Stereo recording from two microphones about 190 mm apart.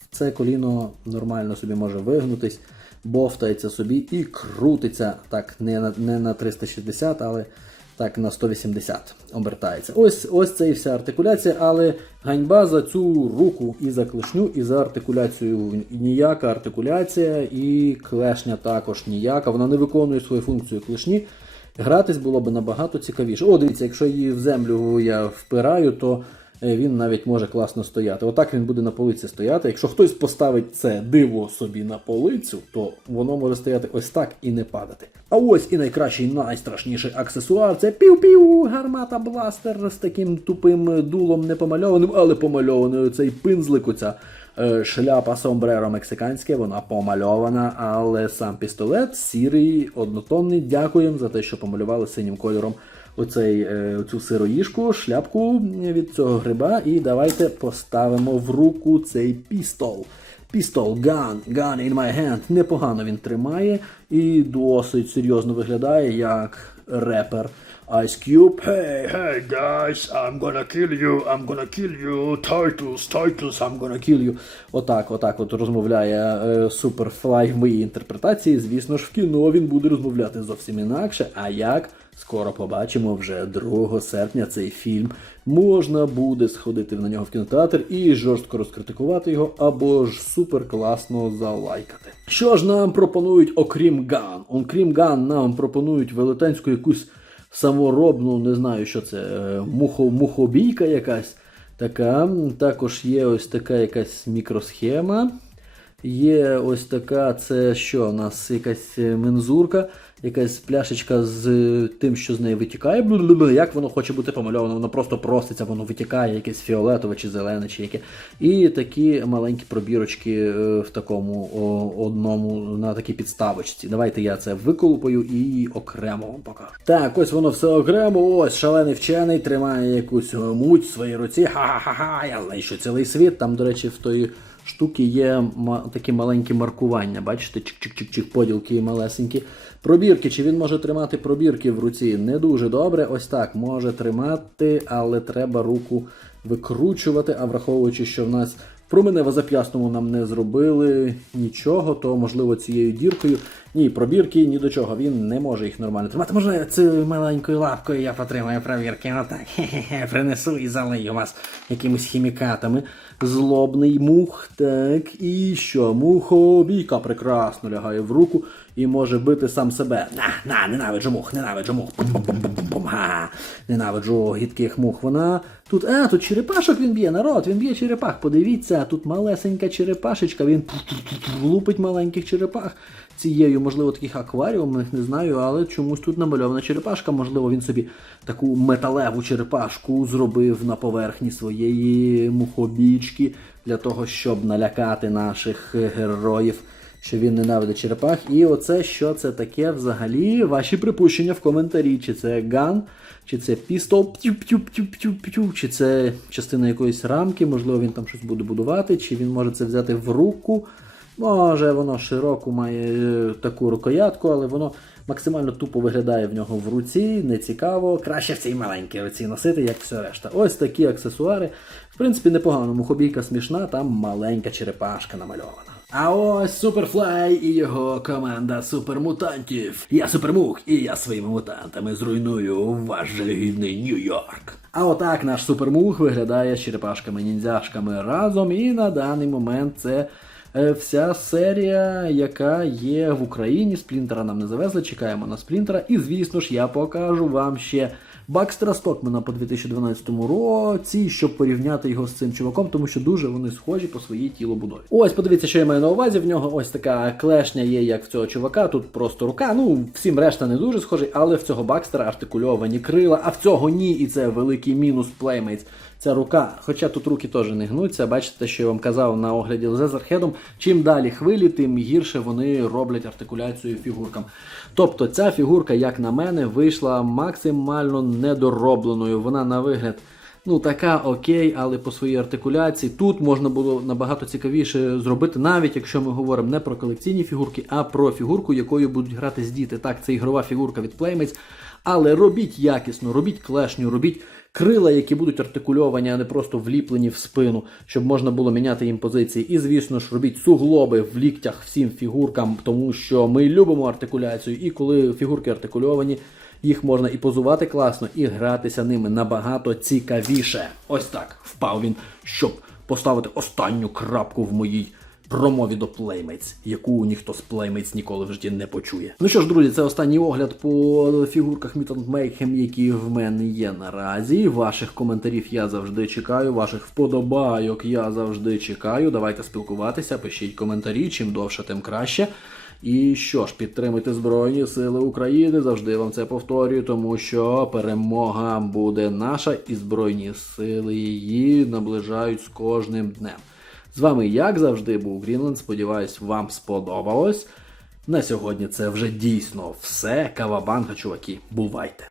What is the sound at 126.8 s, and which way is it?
Speech, 15° right (ahead or behind).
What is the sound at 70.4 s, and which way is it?
Speech, 10° right (ahead or behind).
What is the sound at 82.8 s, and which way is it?
Speech, 15° right (ahead or behind).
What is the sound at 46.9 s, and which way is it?
Speech, centre (ahead or behind).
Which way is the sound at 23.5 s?
20° right (ahead or behind).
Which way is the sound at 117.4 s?
5° right (ahead or behind).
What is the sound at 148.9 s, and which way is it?
Speech, 15° right (ahead or behind).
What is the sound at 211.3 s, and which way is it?
Speech, 10° right (ahead or behind).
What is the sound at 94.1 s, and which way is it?
Speech, 10° right (ahead or behind).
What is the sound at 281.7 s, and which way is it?
Speech, 5° right (ahead or behind).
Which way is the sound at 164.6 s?
15° right (ahead or behind).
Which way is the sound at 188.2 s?
10° right (ahead or behind).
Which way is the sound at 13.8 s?
15° right (ahead or behind).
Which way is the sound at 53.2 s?
5° right (ahead or behind).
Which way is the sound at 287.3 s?
5° right (ahead or behind).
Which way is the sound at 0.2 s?
15° right (ahead or behind).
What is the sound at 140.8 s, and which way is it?
Speech, 20° right (ahead or behind).